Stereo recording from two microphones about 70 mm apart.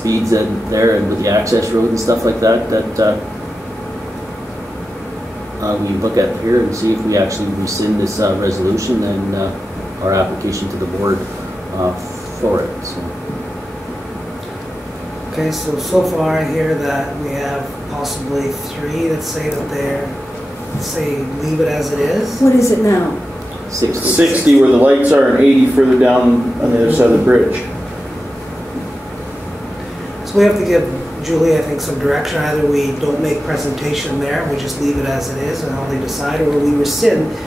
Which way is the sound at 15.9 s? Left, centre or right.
Centre.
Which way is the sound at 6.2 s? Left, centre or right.
Right.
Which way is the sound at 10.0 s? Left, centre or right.
Right.